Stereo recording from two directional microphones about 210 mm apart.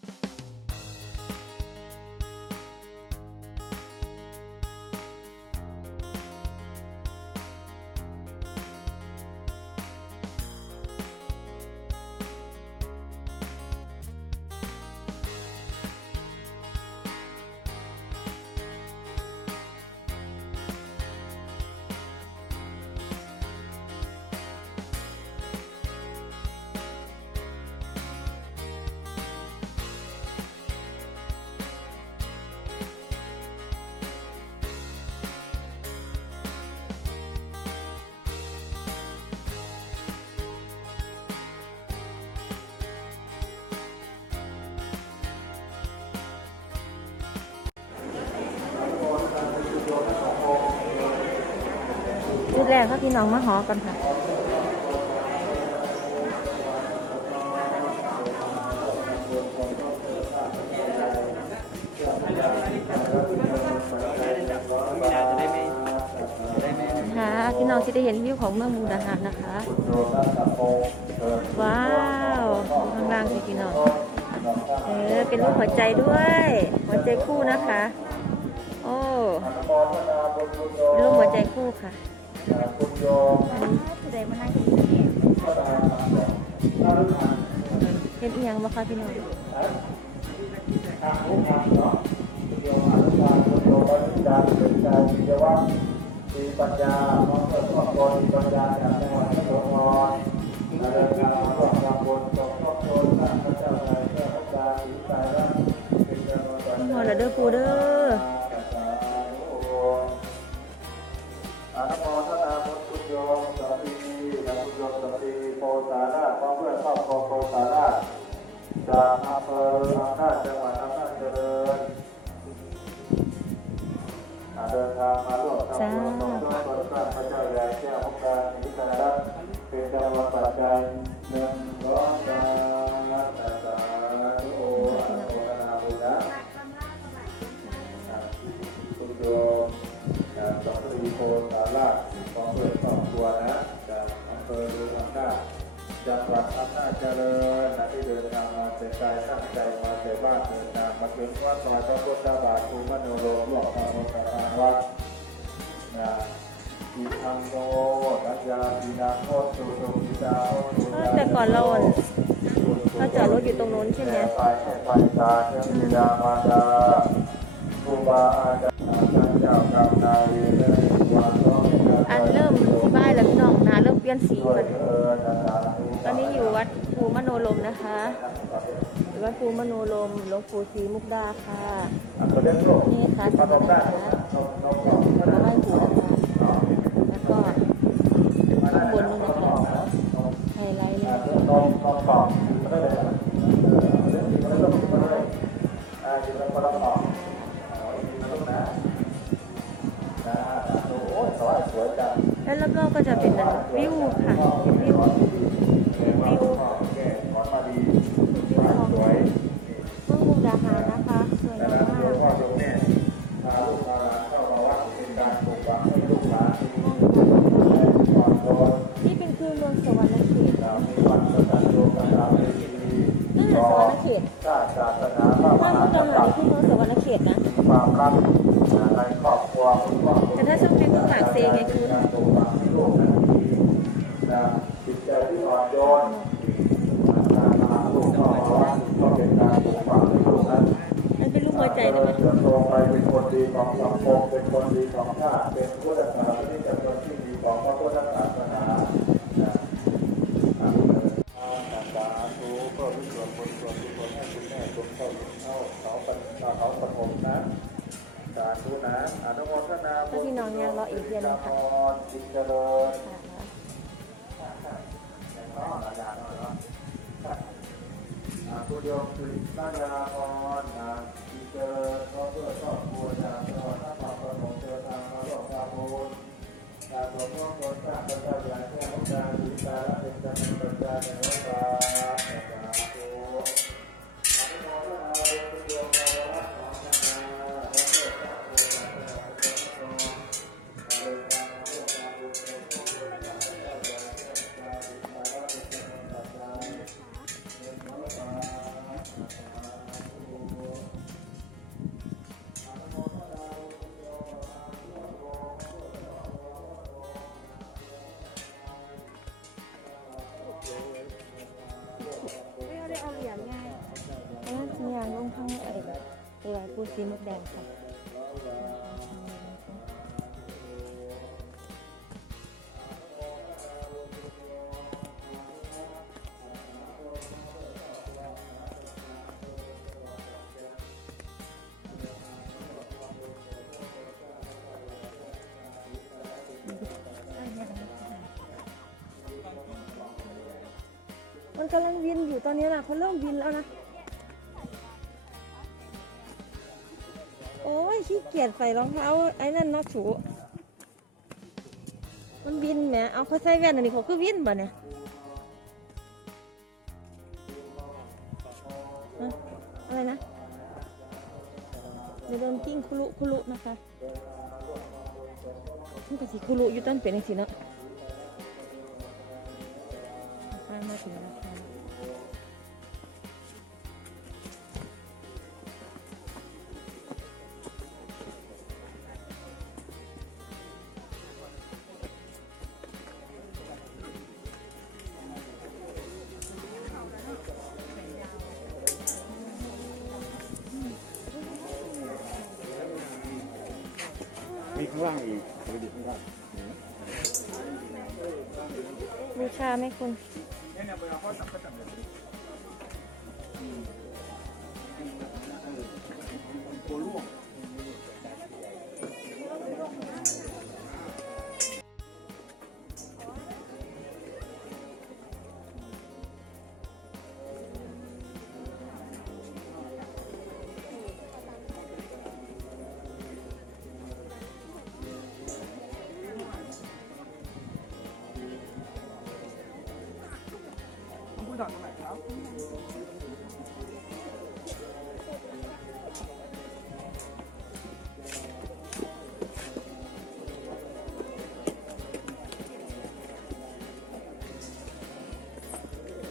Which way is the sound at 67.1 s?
Centre (ahead or behind).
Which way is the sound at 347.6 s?
50° right (ahead or behind).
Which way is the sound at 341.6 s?
40° right (ahead or behind).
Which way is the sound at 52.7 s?
10° left (ahead or behind).